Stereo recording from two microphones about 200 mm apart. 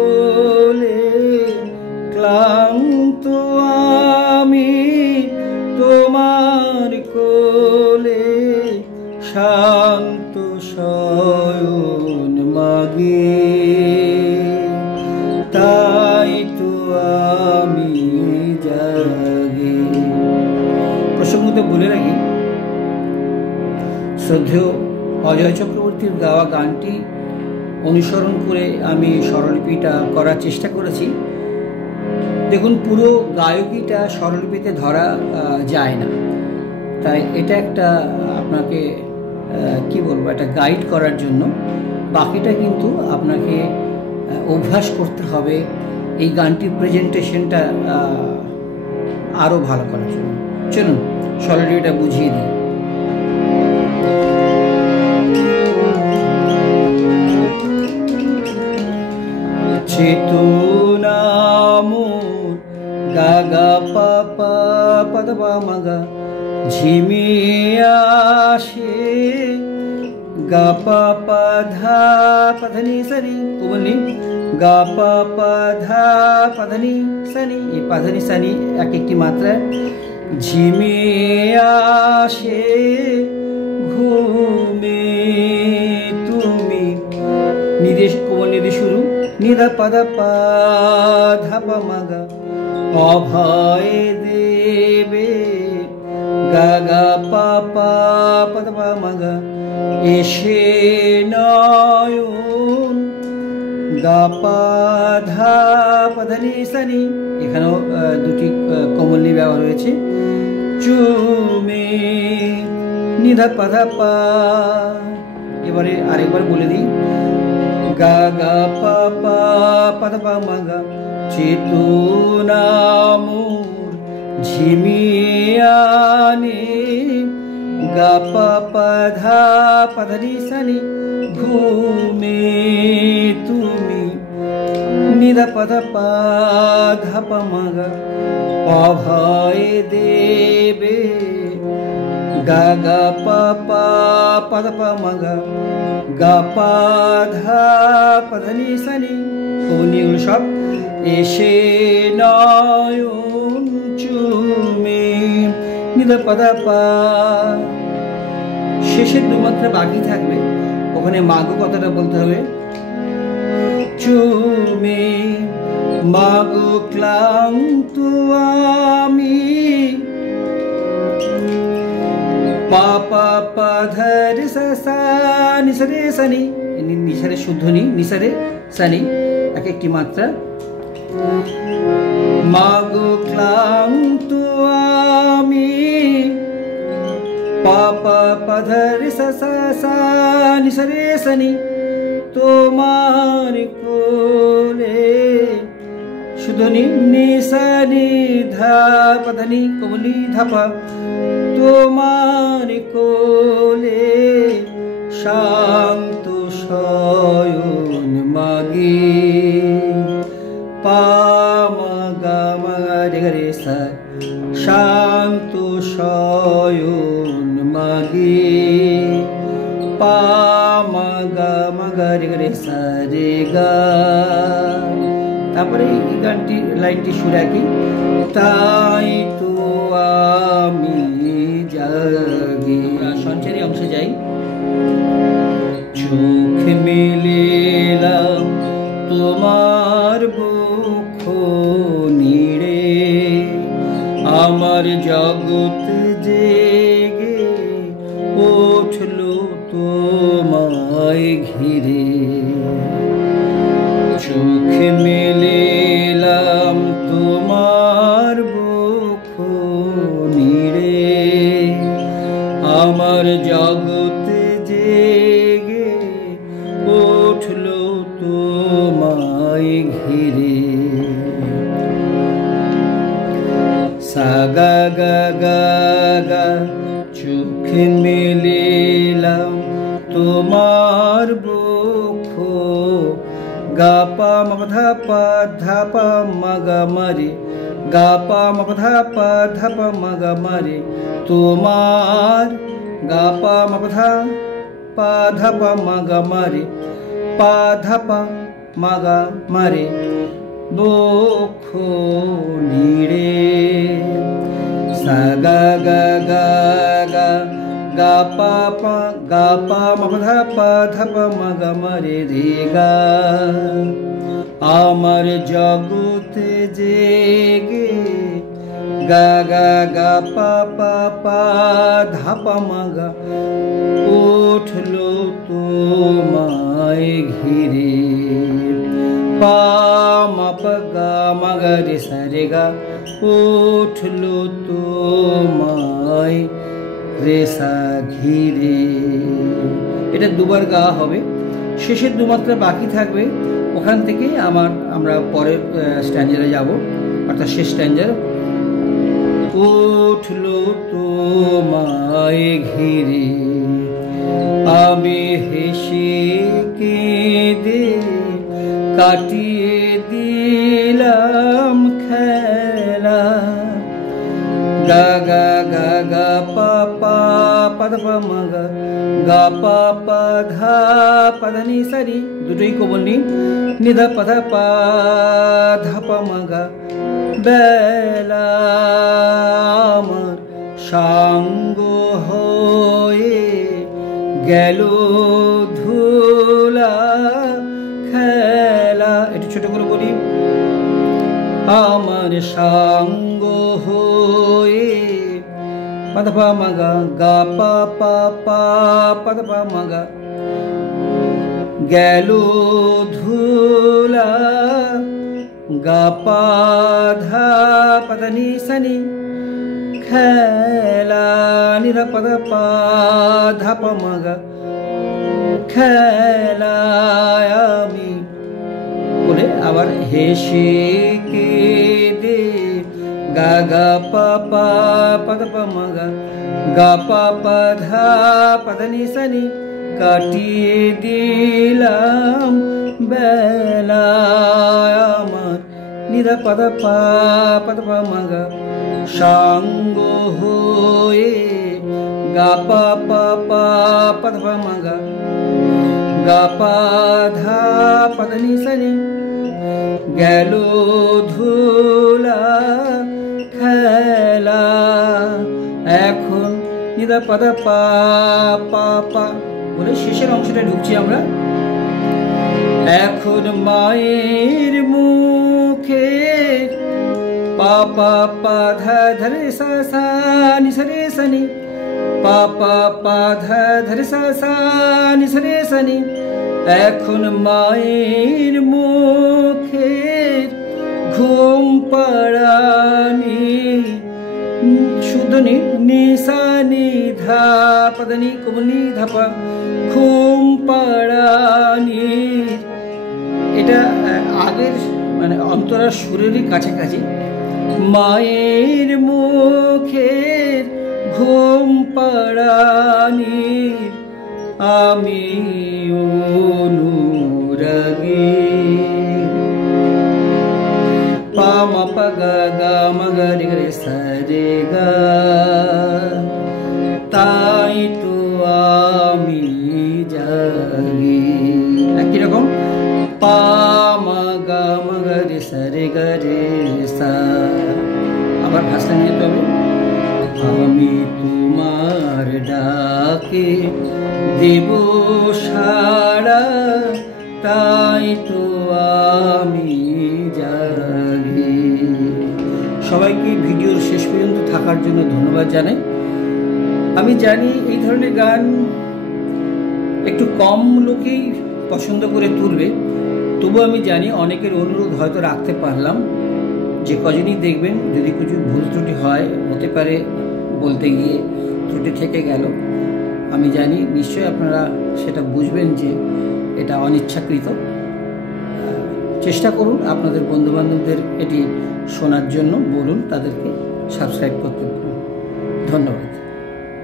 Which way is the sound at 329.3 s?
55° left (ahead or behind).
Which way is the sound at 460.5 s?
60° left (ahead or behind).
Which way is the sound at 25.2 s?
55° left (ahead or behind).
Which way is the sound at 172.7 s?
55° left (ahead or behind).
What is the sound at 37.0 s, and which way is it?
Speech, 55° left (ahead or behind).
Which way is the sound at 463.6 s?
60° left (ahead or behind).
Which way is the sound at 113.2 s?
55° left (ahead or behind).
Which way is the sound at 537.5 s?
60° left (ahead or behind).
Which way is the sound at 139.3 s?
55° left (ahead or behind).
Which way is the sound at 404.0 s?
55° left (ahead or behind).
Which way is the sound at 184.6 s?
55° left (ahead or behind).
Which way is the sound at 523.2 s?
60° left (ahead or behind).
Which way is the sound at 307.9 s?
55° left (ahead or behind).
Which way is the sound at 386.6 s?
55° left (ahead or behind).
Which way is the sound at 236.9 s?
60° left (ahead or behind).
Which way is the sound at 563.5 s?
60° left (ahead or behind).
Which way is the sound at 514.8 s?
65° left (ahead or behind).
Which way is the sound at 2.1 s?
55° left (ahead or behind).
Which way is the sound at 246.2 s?
60° left (ahead or behind).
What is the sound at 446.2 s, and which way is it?
Mantra, 60° left (ahead or behind).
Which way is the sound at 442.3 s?
55° left (ahead or behind).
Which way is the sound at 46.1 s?
55° left (ahead or behind).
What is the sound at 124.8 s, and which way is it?
Music, 50° left (ahead or behind).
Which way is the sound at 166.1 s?
50° left (ahead or behind).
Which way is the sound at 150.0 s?
50° left (ahead or behind).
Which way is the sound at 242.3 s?
60° left (ahead or behind).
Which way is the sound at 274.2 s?
60° left (ahead or behind).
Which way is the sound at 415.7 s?
60° left (ahead or behind).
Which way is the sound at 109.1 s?
55° left (ahead or behind).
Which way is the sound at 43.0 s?
55° left (ahead or behind).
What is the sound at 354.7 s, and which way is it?
Music, 55° left (ahead or behind).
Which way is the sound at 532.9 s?
60° left (ahead or behind).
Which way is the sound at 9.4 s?
55° left (ahead or behind).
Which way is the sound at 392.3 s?
60° left (ahead or behind).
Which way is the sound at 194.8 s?
55° left (ahead or behind).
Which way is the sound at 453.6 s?
60° left (ahead or behind).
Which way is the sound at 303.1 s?
55° left (ahead or behind).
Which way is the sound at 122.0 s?
55° left (ahead or behind).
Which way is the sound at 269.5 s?
60° left (ahead or behind).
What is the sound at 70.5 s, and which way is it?
Mantra, 55° left (ahead or behind).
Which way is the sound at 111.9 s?
55° left (ahead or behind).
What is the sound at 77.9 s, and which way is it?
Mantra, 55° left (ahead or behind).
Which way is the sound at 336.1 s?
55° left (ahead or behind).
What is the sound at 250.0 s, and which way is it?
Music, 60° left (ahead or behind).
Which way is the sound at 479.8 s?
60° left (ahead or behind).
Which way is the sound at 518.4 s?
60° left (ahead or behind).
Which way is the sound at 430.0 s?
55° left (ahead or behind).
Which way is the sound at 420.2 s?
60° left (ahead or behind).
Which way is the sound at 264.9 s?
60° left (ahead or behind).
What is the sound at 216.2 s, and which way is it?
Mantra, 55° left (ahead or behind).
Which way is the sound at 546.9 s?
55° left (ahead or behind).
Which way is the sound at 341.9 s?
55° left (ahead or behind).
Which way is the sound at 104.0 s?
55° left (ahead or behind).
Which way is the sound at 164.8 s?
55° left (ahead or behind).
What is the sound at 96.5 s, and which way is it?
Music, 55° left (ahead or behind).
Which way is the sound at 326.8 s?
55° left (ahead or behind).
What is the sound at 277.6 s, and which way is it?
Music, 55° left (ahead or behind).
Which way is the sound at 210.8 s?
55° left (ahead or behind).